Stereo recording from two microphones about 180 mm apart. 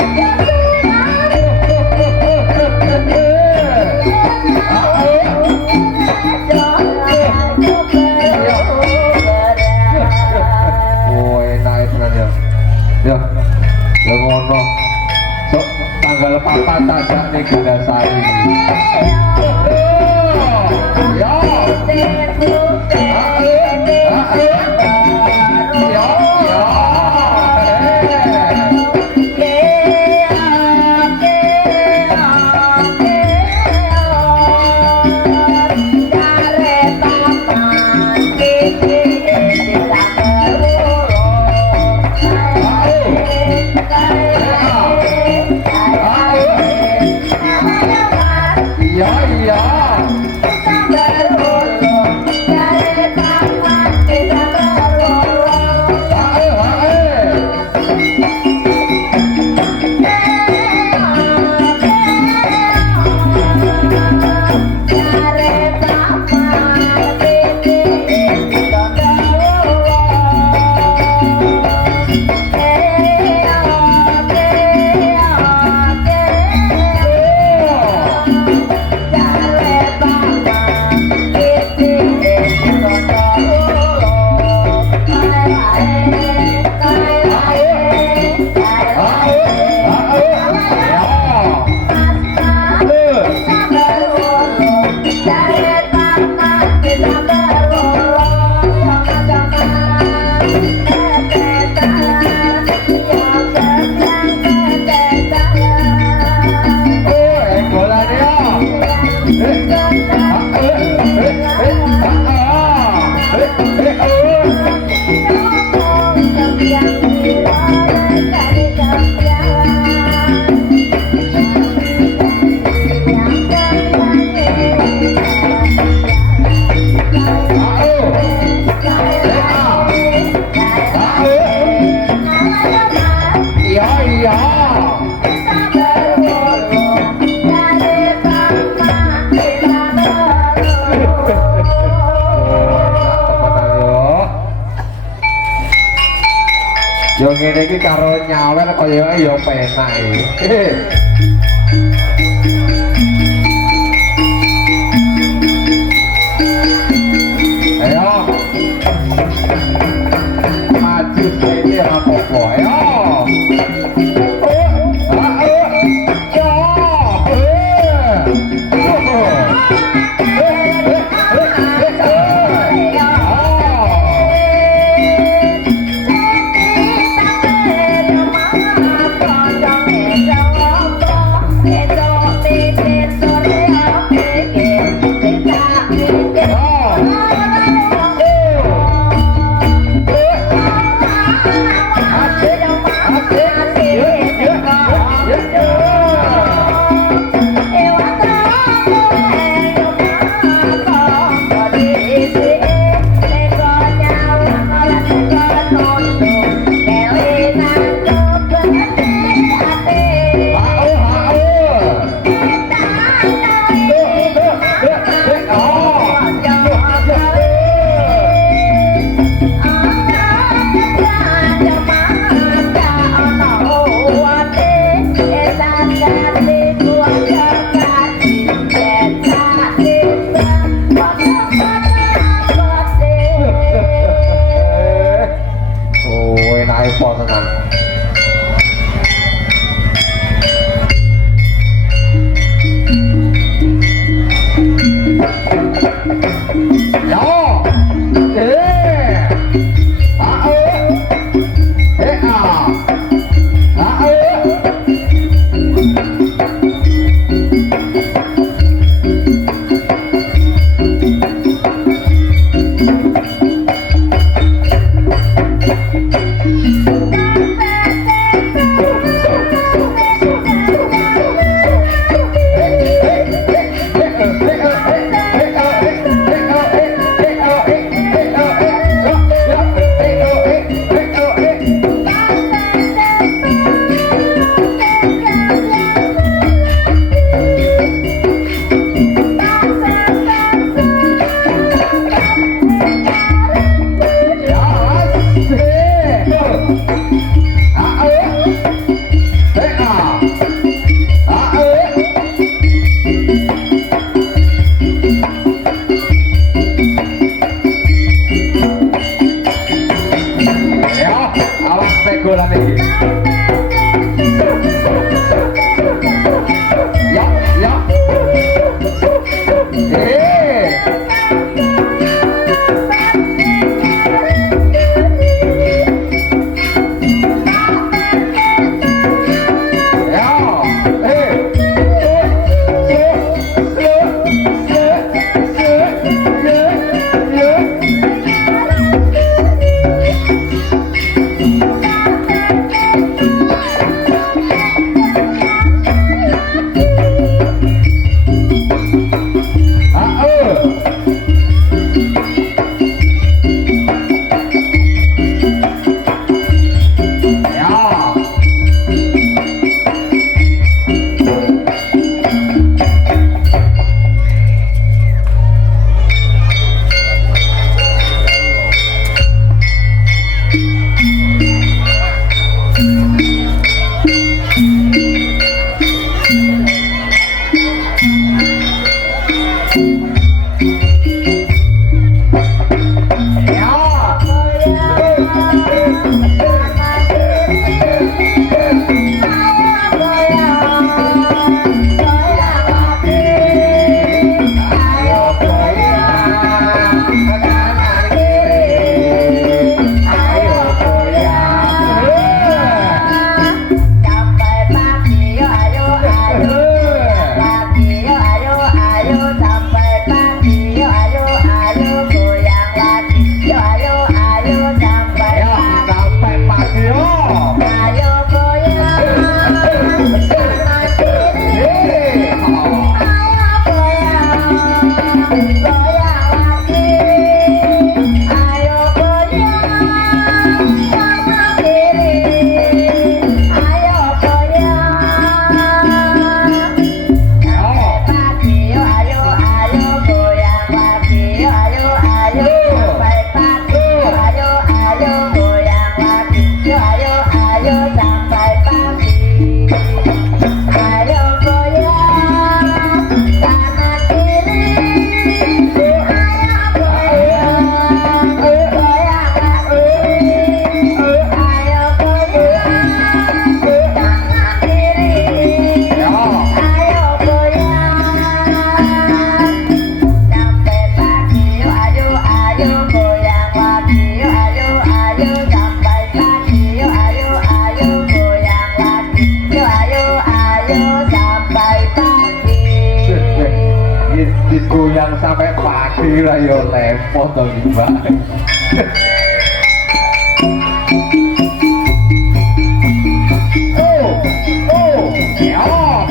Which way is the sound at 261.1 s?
45° left (ahead or behind).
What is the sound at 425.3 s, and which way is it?
Music, 50° left (ahead or behind).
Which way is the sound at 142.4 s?
45° left (ahead or behind).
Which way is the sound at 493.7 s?
45° left (ahead or behind).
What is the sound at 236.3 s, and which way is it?
Music, 45° left (ahead or behind).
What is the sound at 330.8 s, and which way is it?
Music, 45° left (ahead or behind).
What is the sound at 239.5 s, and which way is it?
Music, 45° left (ahead or behind).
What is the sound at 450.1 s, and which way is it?
Music, 45° left (ahead or behind).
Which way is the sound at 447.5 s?
45° left (ahead or behind).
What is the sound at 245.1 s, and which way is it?
Music, 45° left (ahead or behind).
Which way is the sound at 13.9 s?
45° left (ahead or behind).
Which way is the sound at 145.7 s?
45° left (ahead or behind).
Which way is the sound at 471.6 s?
45° left (ahead or behind).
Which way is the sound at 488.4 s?
45° left (ahead or behind).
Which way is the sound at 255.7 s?
45° left (ahead or behind).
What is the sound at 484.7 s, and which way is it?
Speech, 45° left (ahead or behind).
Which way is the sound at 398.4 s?
45° left (ahead or behind).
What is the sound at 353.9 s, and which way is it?
Music, 45° left (ahead or behind).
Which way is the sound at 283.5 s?
45° left (ahead or behind).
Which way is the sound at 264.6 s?
45° left (ahead or behind).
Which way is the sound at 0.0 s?
50° left (ahead or behind).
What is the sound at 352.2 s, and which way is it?
Music, 45° left (ahead or behind).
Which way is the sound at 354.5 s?
45° left (ahead or behind).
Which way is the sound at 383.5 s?
45° left (ahead or behind).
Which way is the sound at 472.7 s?
40° left (ahead or behind).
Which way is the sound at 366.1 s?
45° left (ahead or behind).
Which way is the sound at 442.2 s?
45° left (ahead or behind).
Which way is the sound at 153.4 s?
45° left (ahead or behind).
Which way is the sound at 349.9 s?
45° left (ahead or behind).